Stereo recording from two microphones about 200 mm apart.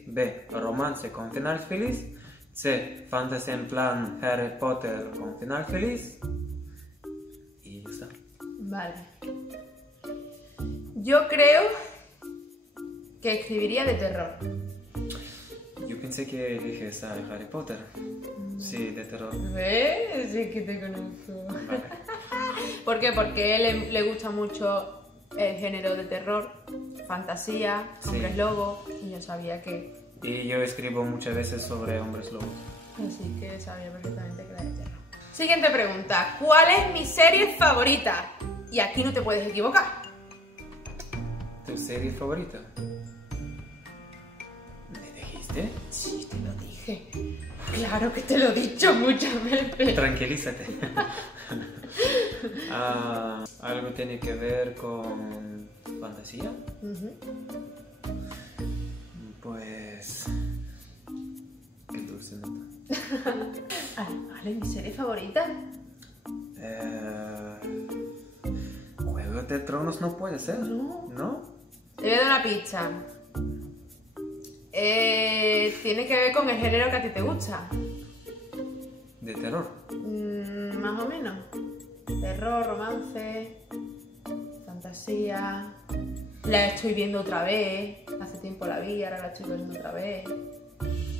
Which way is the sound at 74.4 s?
15° left (ahead or behind).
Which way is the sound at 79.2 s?
10° right (ahead or behind).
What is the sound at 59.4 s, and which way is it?
Speech, 15° right (ahead or behind).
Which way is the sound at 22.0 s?
10° left (ahead or behind).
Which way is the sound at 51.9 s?
10° left (ahead or behind).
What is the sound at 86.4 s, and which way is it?
Speech, 10° left (ahead or behind).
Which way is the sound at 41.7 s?
10° right (ahead or behind).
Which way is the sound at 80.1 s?
10° left (ahead or behind).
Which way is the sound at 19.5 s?
10° left (ahead or behind).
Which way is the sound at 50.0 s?
10° right (ahead or behind).